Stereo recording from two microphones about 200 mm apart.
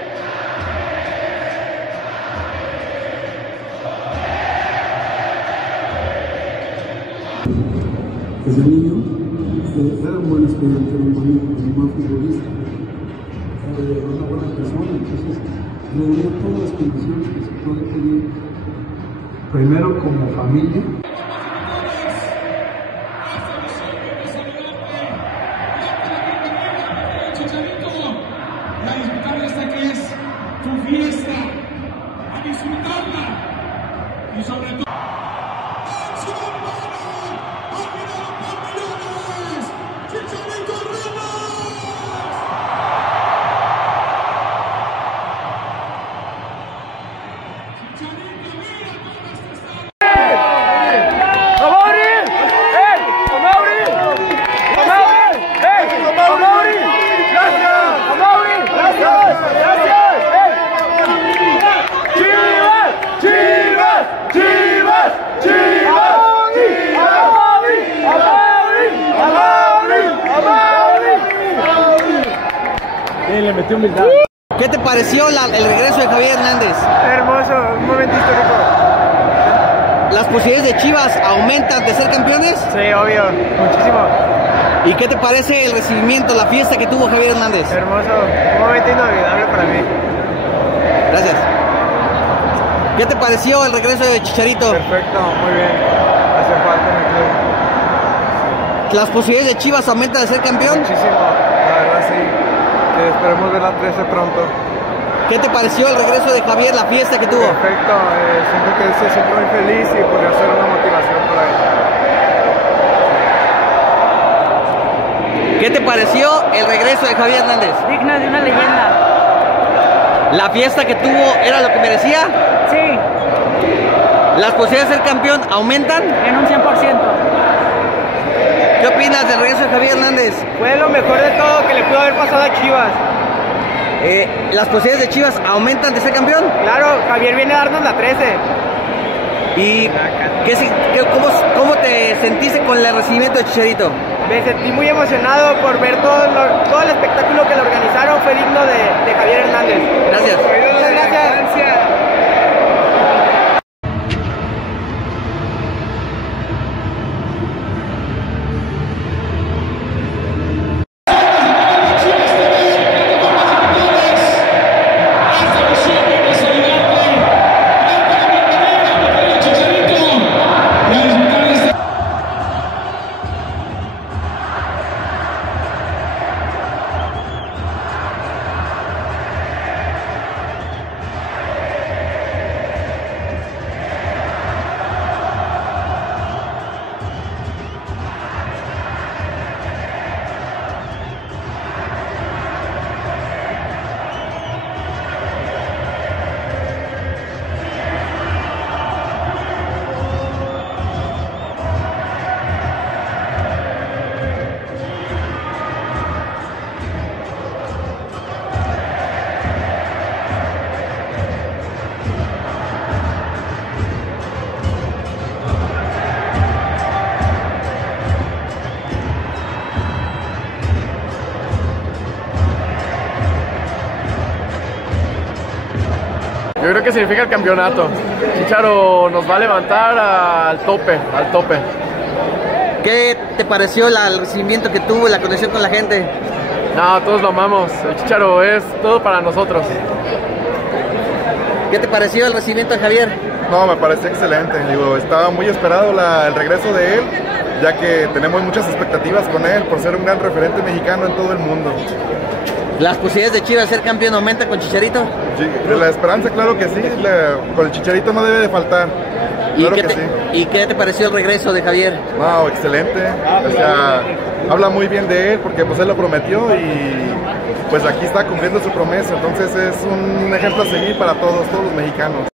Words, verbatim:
Desde niño eh, era un buen estudiante, era un buen, un buen futbolista, eh, una buena persona, entonces reunía todas las condiciones que se puede pedir, primero como familia. A disfrutar esta que es tu fiesta, a disfrutarla y sobre todo le metió humildad. ¿Qué te pareció la, el regreso de Javier Hernández? Hermoso, un momento histórico. ¿Las posibilidades de Chivas aumentan de ser campeones? Sí, obvio, muchísimo. ¿Y qué te parece el recibimiento, la fiesta que tuvo Javier Hernández? Hermoso, un momento inolvidable para mí. Gracias. ¿Qué te pareció el regreso de Chicharito? Perfecto, muy bien. Hace falta en el club. ¿Las posibilidades de Chivas aumentan de ser campeón? Muchísimo, la verdad sí. Que esperemos ver la trece pronto. ¿Qué te pareció el regreso de Javier, la fiesta que tuvo? Perfecto, eh, siento que él se siente muy feliz y podría ser una motivación para él. ¿Qué te pareció el regreso de Javier Hernández? Digno de una leyenda. ¿La fiesta que tuvo era lo que merecía? Sí. ¿Las posibilidades de ser campeón aumentan? En un cien por ciento. ¿Qué opinas del regreso de Javier Hernández? Fue lo mejor de todo que le pudo haber pasado a Chivas. Eh, ¿Las posibilidades de Chivas aumentan de ser campeón? Claro, Javier viene a darnos la trece. ¿Y qué, qué, cómo, cómo te sentiste con el recibimiento de Chicharito? Me sentí muy emocionado por ver todo, lo, todo el espectáculo que le organizaron. Fue digno de, de Javier Hernández. Gracias. Muchas gracias. Yo creo que significa el campeonato. Chicharo nos va a levantar al tope, al tope. ¿Qué te pareció la, el recibimiento que tuvo, la conexión con la gente? No, todos lo amamos. El Chicharo es todo para nosotros. ¿Qué te pareció el recibimiento de Javier? No, me pareció excelente. Digo, estaba muy esperado la, el regreso de él, ya que tenemos muchas expectativas con él por ser un gran referente mexicano en todo el mundo. ¿Las posibilidades de Chivas de ser campeón aumentan con Chicharito? Sí, la esperanza, claro que sí. La, con el Chicharito no debe de faltar. ¿Y, claro qué que te, sí. ¿Y qué te pareció el regreso de Javier? Wow, excelente. O sea, habla muy bien de él porque pues él lo prometió y pues aquí está cumpliendo su promesa. Entonces es un ejemplo a seguir para todos, todos los mexicanos.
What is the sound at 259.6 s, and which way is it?
A man's voice, 25° left (ahead or behind).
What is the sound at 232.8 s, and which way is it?
Speech, 20° left (ahead or behind).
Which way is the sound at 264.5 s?
10° right (ahead or behind).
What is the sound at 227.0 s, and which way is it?
Speech, centre (ahead or behind).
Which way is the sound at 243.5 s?
5° right (ahead or behind).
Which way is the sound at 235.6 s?
15° left (ahead or behind).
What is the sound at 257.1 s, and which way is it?
Speech, 5° right (ahead or behind).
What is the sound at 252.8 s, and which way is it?
A man's voice, 25° left (ahead or behind).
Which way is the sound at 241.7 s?
20° left (ahead or behind).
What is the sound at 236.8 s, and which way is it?
Speech, centre (ahead or behind).